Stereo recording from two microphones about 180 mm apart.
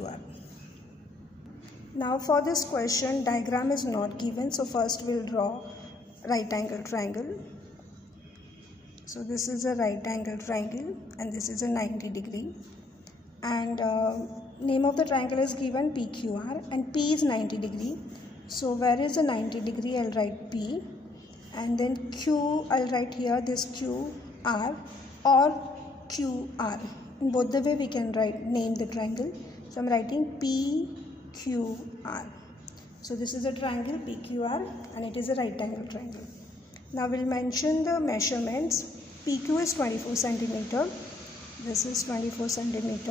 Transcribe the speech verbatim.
Now for this question, diagram is not given, so first we'll draw right angle triangle. So this is a right angle triangle and this is a ninety degree, and uh, name of the triangle is given P Q R, and P is ninety degree. So where is the ninety degree? I'll write P, and then Q, I'll write here this Q R or Q R. In both the way we can write name the triangle. So I'm writing P Q R. So this is a triangle P Q R and it is a right angle triangle. Now we'll mention the measurements. P Q is twenty-four centimeter. This is twenty-four centimeter.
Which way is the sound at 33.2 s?
25° left (ahead or behind).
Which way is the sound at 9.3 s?
15° left (ahead or behind).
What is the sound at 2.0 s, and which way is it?
A woman's voice, 20° left (ahead or behind).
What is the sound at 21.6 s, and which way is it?
A woman's voice, 25° left (ahead or behind).